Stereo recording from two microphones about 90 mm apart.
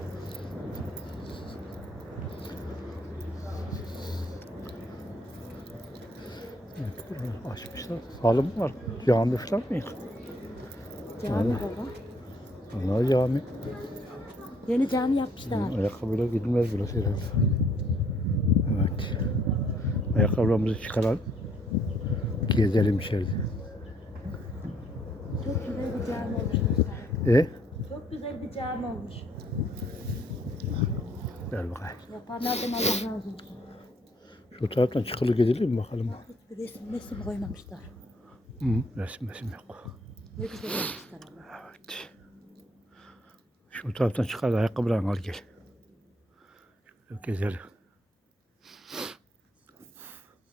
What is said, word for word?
Evet, burayı açmışlar. Halı mı var? Cami falan mı? Cami yani, baba. Allah cami. Yeni cami yapmışlar. Yani, ayakkabıyla gidilmez burası herhalde. Evet. Ayakkabılarımızı çıkaralım. Gezelim içeride. Çok güzel bir cami olmuş. E? Çok güzel bir cami olmuş. Gel bakayım. Yapanlardan Allah razı olsun. Şu taraftan çıkılı gidilir mi bakalım? Hiçbir resim resim koymamışlar. Hı, resim resim yok. Ne güzel yapmışlar ama. Evet. Şu taraftan çıkar da ayakkabılarını al gel. Şöyle gezelim.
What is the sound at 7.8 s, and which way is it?
Speech, 45° left (ahead or behind).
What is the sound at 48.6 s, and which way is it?
Sneeze, centre (ahead or behind).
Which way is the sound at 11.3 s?
45° left (ahead or behind).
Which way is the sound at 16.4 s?
20° left (ahead or behind).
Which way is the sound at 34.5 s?
90° left.